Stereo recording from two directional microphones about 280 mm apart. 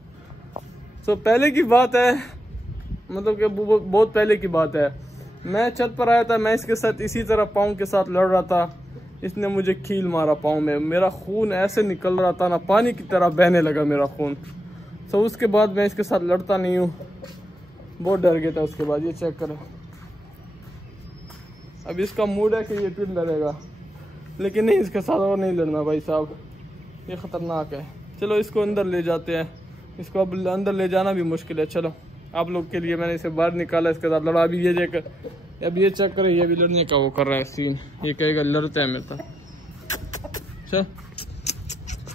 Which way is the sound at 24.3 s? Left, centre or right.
Centre.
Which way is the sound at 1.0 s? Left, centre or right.
Centre.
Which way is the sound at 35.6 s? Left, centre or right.
Centre.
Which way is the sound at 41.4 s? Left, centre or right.
Left.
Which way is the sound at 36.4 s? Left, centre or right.
Right.